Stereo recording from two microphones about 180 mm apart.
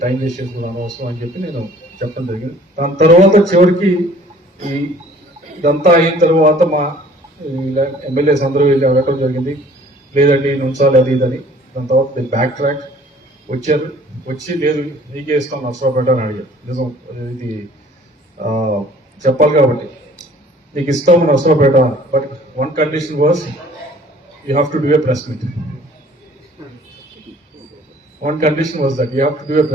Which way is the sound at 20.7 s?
40° right (ahead or behind).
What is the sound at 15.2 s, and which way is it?
A man's voice, 45° right (ahead or behind).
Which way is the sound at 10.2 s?
45° right (ahead or behind).